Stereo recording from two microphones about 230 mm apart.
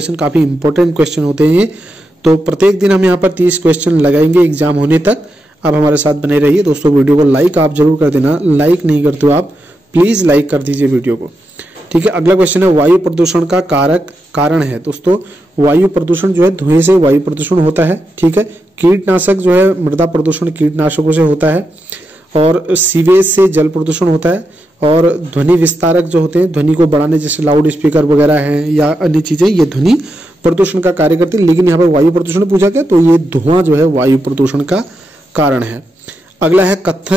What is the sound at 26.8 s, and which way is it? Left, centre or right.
Speech, centre.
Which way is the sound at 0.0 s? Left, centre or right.
Centre.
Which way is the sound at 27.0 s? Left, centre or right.
Centre.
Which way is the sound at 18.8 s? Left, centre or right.
Centre.